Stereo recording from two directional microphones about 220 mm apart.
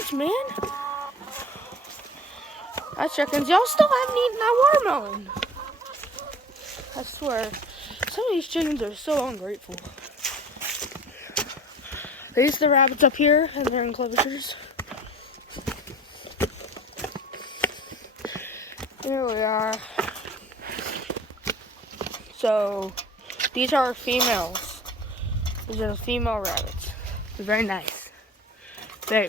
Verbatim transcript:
Man, that chickens, y'all still haven't eaten that watermelon. I swear, some of these chickens are so ungrateful. There's the rabbits up here and their enclosures. Here we are. So, these are females. These are the female rabbits. They're very nice. Very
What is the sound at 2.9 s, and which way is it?
Speech, 5° left (ahead or behind).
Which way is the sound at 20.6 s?
40° right (ahead or behind).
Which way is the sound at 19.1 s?
15° left (ahead or behind).